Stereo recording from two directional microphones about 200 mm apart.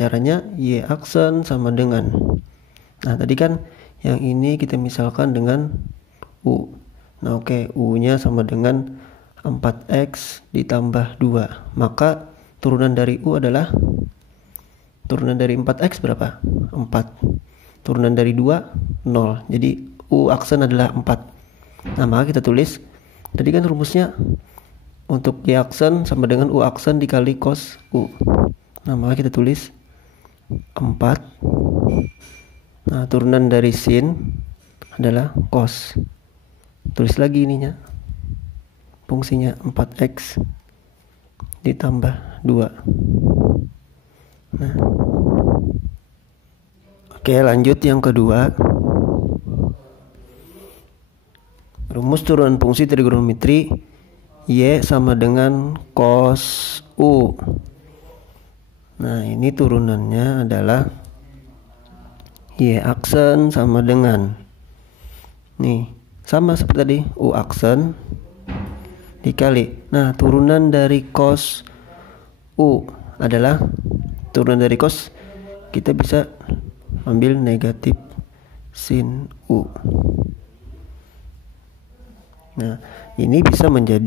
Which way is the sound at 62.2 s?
45° left (ahead or behind).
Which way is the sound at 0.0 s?
45° left (ahead or behind).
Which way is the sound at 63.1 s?
45° left (ahead or behind).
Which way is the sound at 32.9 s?
45° left (ahead or behind).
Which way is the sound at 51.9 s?
40° left (ahead or behind).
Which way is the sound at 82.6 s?
40° left (ahead or behind).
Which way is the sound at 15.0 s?
40° left (ahead or behind).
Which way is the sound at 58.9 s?
40° left (ahead or behind).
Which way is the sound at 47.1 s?
40° left (ahead or behind).